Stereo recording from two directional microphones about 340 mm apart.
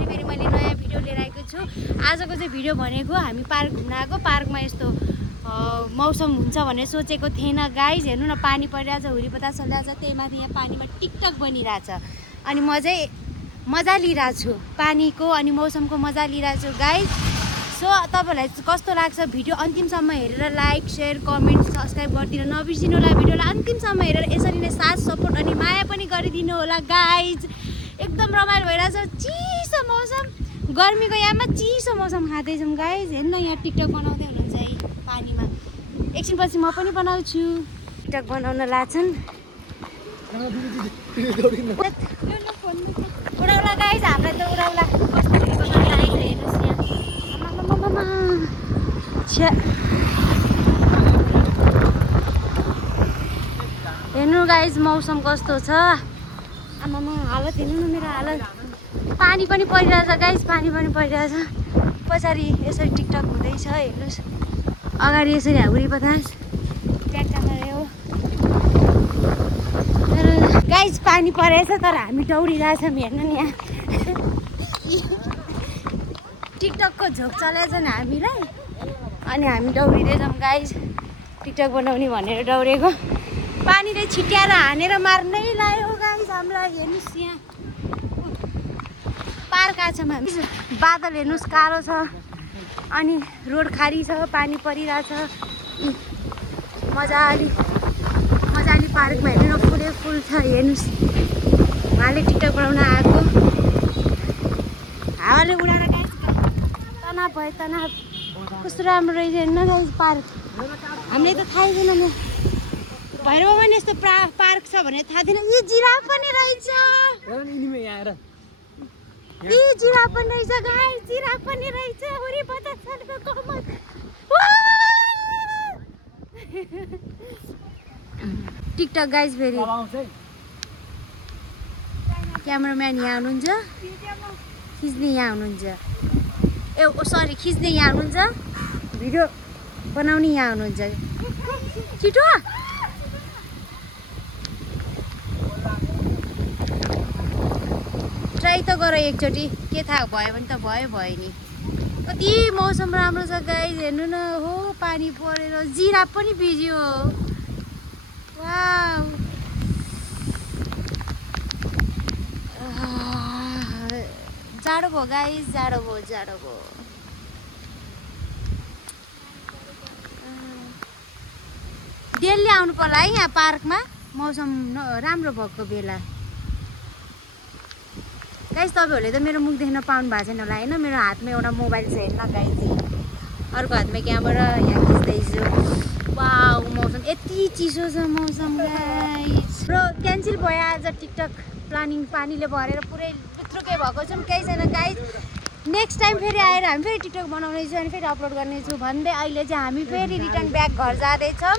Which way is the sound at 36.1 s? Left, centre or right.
Centre.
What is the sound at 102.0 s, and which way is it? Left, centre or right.
Speech, centre.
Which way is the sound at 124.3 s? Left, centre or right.
Centre.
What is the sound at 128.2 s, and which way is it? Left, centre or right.
Speech, centre.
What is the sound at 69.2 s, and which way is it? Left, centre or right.
Wind noise, centre.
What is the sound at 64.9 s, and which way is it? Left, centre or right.
Speech, centre.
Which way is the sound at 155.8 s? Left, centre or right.
Centre.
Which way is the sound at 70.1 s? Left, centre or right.
Centre.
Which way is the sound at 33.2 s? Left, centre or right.
Centre.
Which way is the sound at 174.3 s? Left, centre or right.
Left.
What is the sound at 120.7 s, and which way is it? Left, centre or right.
Speech, centre.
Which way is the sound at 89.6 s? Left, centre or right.
Centre.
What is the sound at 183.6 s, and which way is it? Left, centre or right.
Speech, centre.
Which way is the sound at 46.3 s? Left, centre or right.
Centre.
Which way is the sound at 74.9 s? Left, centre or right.
Centre.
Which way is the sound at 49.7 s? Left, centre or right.
Right.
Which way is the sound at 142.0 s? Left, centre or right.
Centre.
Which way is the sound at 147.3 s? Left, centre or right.
Centre.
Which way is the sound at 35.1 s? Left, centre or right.
Centre.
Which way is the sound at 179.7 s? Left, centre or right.
Left.